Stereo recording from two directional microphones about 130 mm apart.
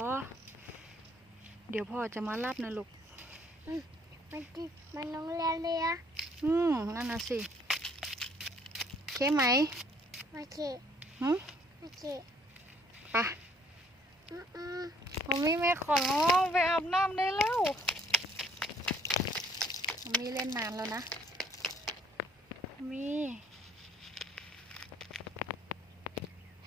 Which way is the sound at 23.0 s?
70° right (ahead or behind).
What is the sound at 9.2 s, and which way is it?
Child singing, 25° right (ahead or behind).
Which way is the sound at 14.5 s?
30° right (ahead or behind).